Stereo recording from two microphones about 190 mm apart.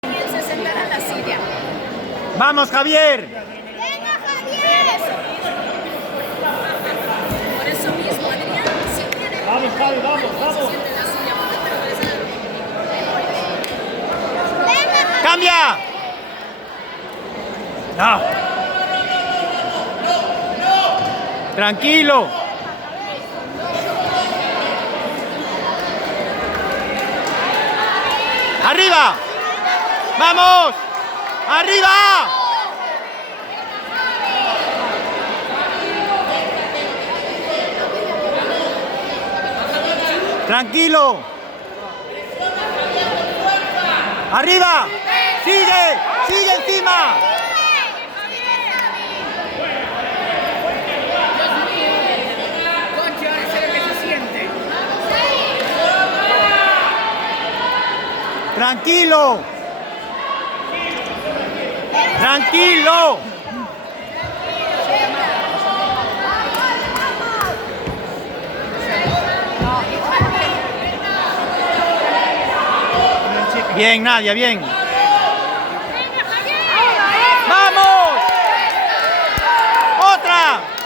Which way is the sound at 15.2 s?
Centre (ahead or behind).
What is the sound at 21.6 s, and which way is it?
A man's voice, 10° left (ahead or behind).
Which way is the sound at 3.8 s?
40° left (ahead or behind).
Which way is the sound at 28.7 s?
5° right (ahead or behind).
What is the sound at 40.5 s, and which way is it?
Speech, 15° right (ahead or behind).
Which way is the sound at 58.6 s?
15° left (ahead or behind).